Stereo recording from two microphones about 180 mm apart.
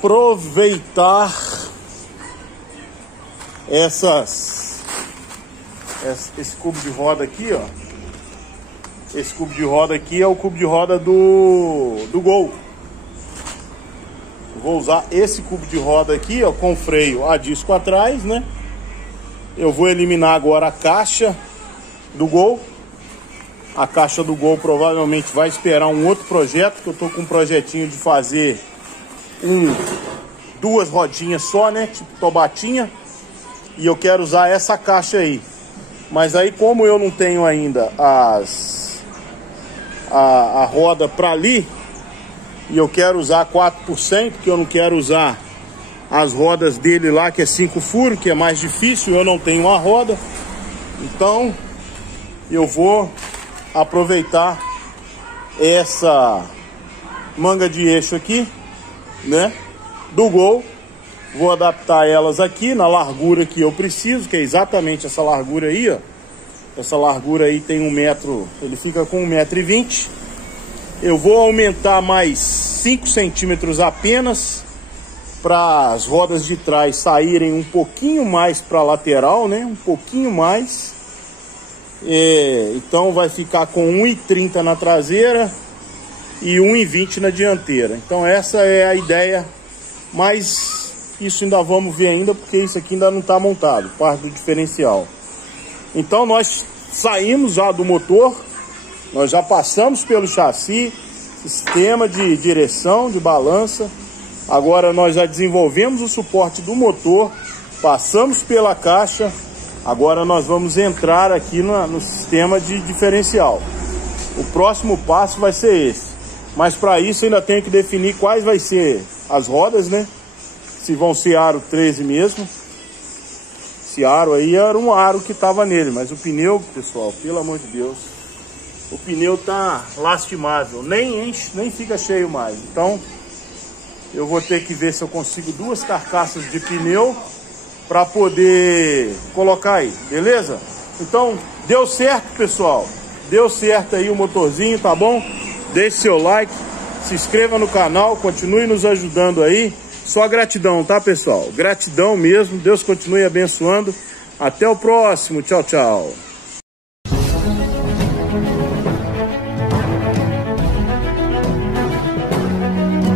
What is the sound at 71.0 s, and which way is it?
Speech, 25° left (ahead or behind).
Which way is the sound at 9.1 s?
25° left (ahead or behind).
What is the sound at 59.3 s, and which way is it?
Speech, 15° left (ahead or behind).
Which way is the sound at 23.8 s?
30° left (ahead or behind).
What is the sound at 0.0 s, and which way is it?
A man's voice, 25° left (ahead or behind).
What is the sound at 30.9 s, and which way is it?
A man's voice, 20° left (ahead or behind).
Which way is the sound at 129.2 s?
15° left (ahead or behind).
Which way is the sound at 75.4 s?
25° left (ahead or behind).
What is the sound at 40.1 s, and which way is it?
A man's voice, 20° left (ahead or behind).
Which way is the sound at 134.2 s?
20° left (ahead or behind).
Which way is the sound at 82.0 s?
25° left (ahead or behind).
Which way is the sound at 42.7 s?
20° left (ahead or behind).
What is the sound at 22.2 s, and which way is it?
A man's voice, 25° left (ahead or behind).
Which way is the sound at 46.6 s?
20° left (ahead or behind).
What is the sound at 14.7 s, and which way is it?
A man's voice, 30° left (ahead or behind).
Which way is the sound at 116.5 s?
10° left (ahead or behind).